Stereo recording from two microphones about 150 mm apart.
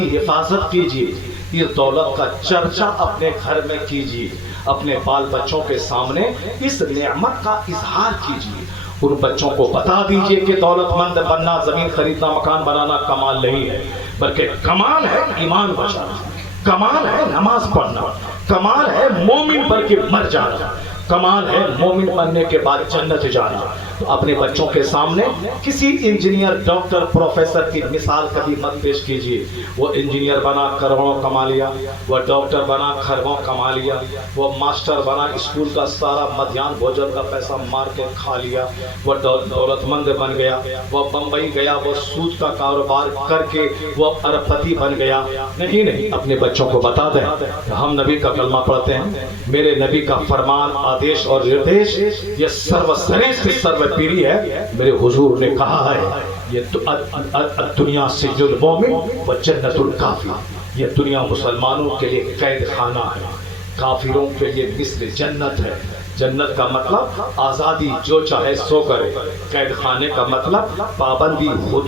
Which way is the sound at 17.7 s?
40° right (ahead or behind).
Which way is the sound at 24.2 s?
35° right (ahead or behind).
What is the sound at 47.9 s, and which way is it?
A man's voice, 35° right (ahead or behind).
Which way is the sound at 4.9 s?
35° right (ahead or behind).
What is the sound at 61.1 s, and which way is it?
A man's voice, 35° right (ahead or behind).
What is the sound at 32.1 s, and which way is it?
Speech, 35° right (ahead or behind).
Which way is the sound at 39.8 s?
35° right (ahead or behind).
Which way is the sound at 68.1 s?
35° right (ahead or behind).